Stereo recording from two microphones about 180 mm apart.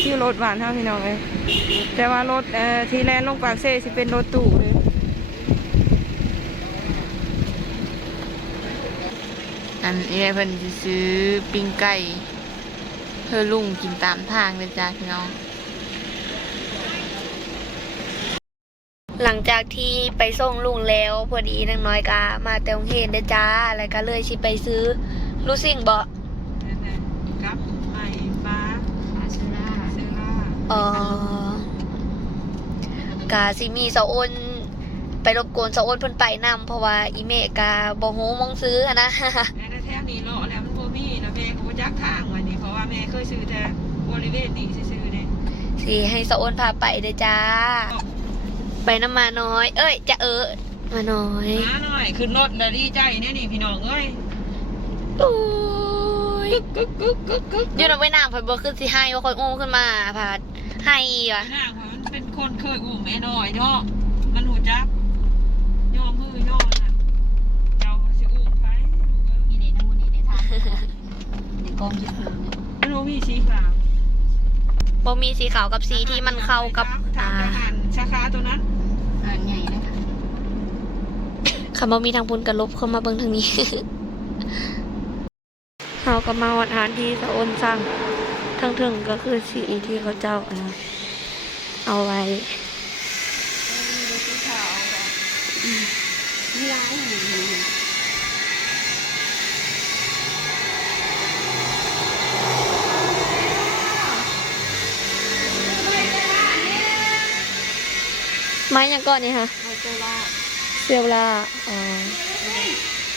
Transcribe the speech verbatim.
ที่รถหวานเท่าพี่น้องเลยแต่ว่ารถเอ่อที่แลนลงปากเซ่สิเป็นรถตู้เลยอันนี้เพิ่นจะซื้อปิ้งไก่เพื่อลุงกินตามทางเลยจ้าพี่น้องหลังจากที่ไปส่งลุงแล้วพอดีนางน้อยกามาแต่งเห็นได้จ้าอะไรก็เลยชิไปซื้อลูซิ่งบ่กับไข่ปลาเซล่าเซล่าอ๋อกาซิมีเสาอ้นไปรบกวนเสาอ้นเพิ่นไปนำเพราะว่าอีเมกาบ่ฮู้มองซื้อนะแต่แถวนี้เลาะแล้วมันบ่มีนะแม่ก็บ่จักทางวันนี้เพราะว่าแม่เคยซื้อแต่บริเวณนี้ซื่อๆเด้สิให้เสาอ้นพาไปเด้อจ้าไปน้ำมาน้อยเอ้ยจะเออมาน้อยมาหน่อยขึ้นรถแล้วดีใจเนี่ยนี่พี่น้องเอ้ยโอ้ยกึกกึกกึกกึกยืนเอาไว้นางผัดบัวขึ้นสิให้ว่าคนอุ้มขึ้นมาผัดให้อ่ะนางมันเป็นคนเคยอุ้มแม่น้อยเนาะมันหูจับย่อมือย่อน่ะเจ้าสิอุ้มไปนี่ในน้ำมันนี่ในทางในกองญี่ปุ่นมันโมมีสีขาวโมมีสีขาวกับสีที่มันเข้ากับอ่าชาคาตัวนั้นใหญ่นะคะคำว่ามีทางพุนกระลบเข้ามาเบิ้งทางนี้เขาก็มาวัดหานที่สะอ้นสั่งทั้งถึงก็คือสีที่เขาเจ้าเอาไว้ไม้ยังก่อนนี่ค่ะเซลล่าเซลล่าอ๋อ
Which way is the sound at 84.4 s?
25° left (ahead or behind).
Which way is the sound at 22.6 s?
15° left (ahead or behind).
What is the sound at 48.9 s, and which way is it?
A woman's voice, 10° right (ahead or behind).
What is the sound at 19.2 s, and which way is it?
Speech, centre (ahead or behind).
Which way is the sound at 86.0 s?
15° left (ahead or behind).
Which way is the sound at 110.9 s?
30° left (ahead or behind).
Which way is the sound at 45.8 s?
15° left (ahead or behind).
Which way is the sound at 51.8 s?
45° left (ahead or behind).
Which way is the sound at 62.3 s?
60° left (ahead or behind).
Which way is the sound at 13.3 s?
10° right (ahead or behind).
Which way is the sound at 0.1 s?
10° right (ahead or behind).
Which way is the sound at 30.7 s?
20° left (ahead or behind).